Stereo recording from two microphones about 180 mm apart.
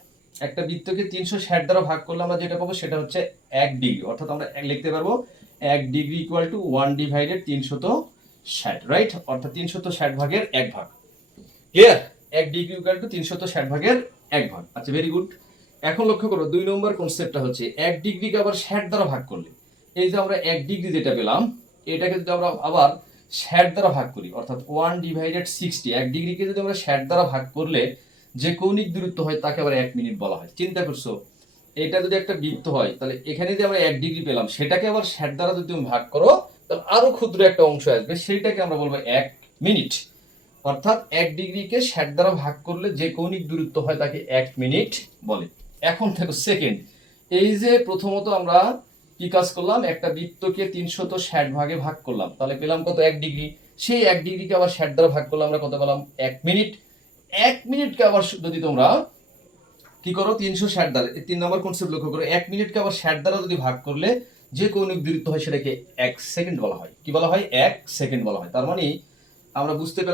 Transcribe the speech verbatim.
একটা বৃত্তকে তিনশো ষাট দ্বারা ভাগ করলে আমরা যেটা পাবো সেটা হচ্ছে এক ডিগ্রি, অর্থাৎ আমরা লিখতে পারবো এক degree equal to one divided তিনশত ষাট, রাইট? অর্থাৎ তিনশত ষাট ভাগের এক ভাগ। ক্লিয়ার? এক ডিগ্রি ইকুয়াল টু তিনশত ষাট ভাগের এক ভাগ। আচ্ছা, ভেরি গুড। এখন লক্ষ্য করো দুই নম্বর কনসেপ্টটা হচ্ছে এক ডিগ্রিকে আবার ষাট দ্বারা ভাগ করলে, এই যে আমরা এক ডিগ্রি যেটা পেলাম এটাকে যদি আমরা আবার ষাট দ্বারা ভাগ করি, অর্থাৎ ওয়ান ডিভাইডেড সিক্সটি, এক ডিগ্রিকে যদি আমরা ষাট দ্বারা ভাগ করলে যে কৌণিক দূরত্ব হয় তাকে আবার এক মিনিট বলা হয়। চিন্তা করছো, এটা যদি একটা বৃত্ত হয় তাহলে এখানে যে আমরা এক ডিগ্রি পেলাম সেটাকে আবার ষাট দ্বারা যদি তুমি ভাগ করো তাহলে আরো ক্ষুদ্র একটা অংশ আসবে, সেইটাকে আমরা বলবো এক মিনিট। অর্থাৎ এক ডিগ্রিকে ষাট দ্বারা ভাগ করলে যে কৌণিক দূরত্ব হয় তাকে এক মিনিট বলে। এখন দেখো সেকেন্ড, এই যে প্রথমত আমরা কি কাজ করলাম, একটা বৃত্তকে তিনশত ষাট ভাগে ভাগ করলাম, তাহলে পেলাম কত, এক ডিগ্রি। সেই এক ডিগ্রিকে আবার ষাট দ্বারা ভাগ করলাম, আমরা কত পেলাম, এক মিনিট। এক মিনিটকে আবার যদি তোমরা কি করো, তিনশো ষাট দ্বারা, তিন নম্বর কনসেপ্ট লক্ষ্য করো, এক মিনিটকে আবার ষাট দ্বারা যদি ভাগ করলে যে কৌণিক দূরত্ব হয় সেটাকে এক সেকেন্ড বলা হয়। কি বলা হয়? এক সেকেন্ড বলা হয়। তার মানে আমরা বুঝতে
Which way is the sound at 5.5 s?
20° right (ahead or behind).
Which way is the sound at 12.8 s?
25° right (ahead or behind).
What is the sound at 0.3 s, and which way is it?
Speech, 25° right (ahead or behind).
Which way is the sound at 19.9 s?
25° right (ahead or behind).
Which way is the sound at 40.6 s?
20° right (ahead or behind).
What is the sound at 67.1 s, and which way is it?
Speech, 25° right (ahead or behind).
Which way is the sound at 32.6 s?
25° right (ahead or behind).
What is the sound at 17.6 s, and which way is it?
Speech, 25° right (ahead or behind).